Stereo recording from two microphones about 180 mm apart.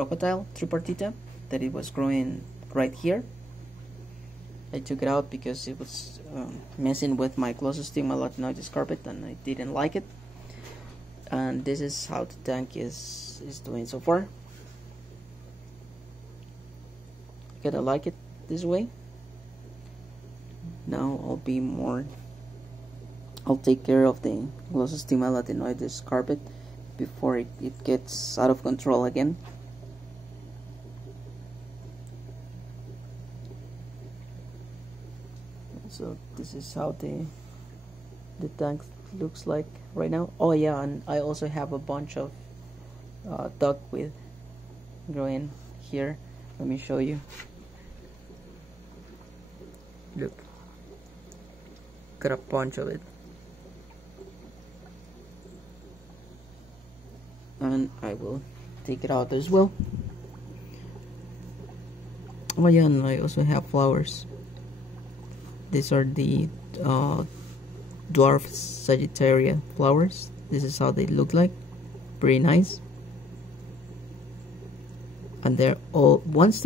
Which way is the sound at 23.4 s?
5° left (ahead or behind).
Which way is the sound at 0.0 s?
5° left (ahead or behind).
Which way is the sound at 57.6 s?
Centre (ahead or behind).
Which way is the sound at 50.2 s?
20° right (ahead or behind).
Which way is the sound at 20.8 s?
Centre (ahead or behind).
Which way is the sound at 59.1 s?
25° left (ahead or behind).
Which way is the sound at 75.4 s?
35° left (ahead or behind).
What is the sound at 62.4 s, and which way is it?
Speech, 40° left (ahead or behind).